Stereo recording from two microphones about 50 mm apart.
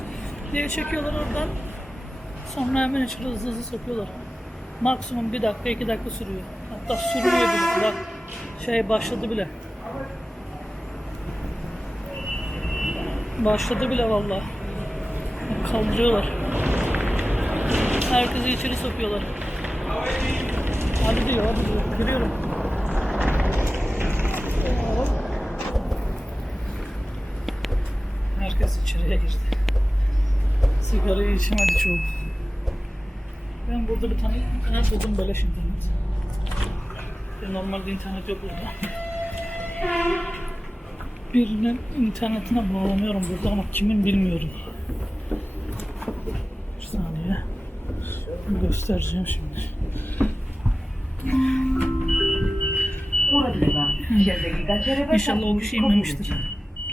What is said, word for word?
diye çekiyorlar oradan. Sonra hemen içeri hızlı hızlı sokuyorlar. Maksimum bir dakika, iki dakika sürüyor. Hatta sürüyor bile. Bak şey başladı bile. Başladı bile vallahi. Kaldırıyorlar. Herkesi içeri sokuyorlar. Hadi diyor, hadi diyor. Görüyorum. Herkes içeriye girdi. Sigarayı içmedi çoğu. Ben burada bir tane internet buldum, beleş internet. Normalde internet yok burada. Birinin internetine bağlanıyorum burada ama kimin bilmiyorum. Bir saniye. Göstereceğim şimdi. İnşallah o bir şey inmemiştir.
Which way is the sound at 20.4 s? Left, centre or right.
Right.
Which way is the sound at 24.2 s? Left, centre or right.
Right.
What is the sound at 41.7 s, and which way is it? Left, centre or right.
Speech, centre.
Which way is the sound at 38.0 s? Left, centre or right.
Left.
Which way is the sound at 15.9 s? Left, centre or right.
Left.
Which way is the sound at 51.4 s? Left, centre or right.
Centre.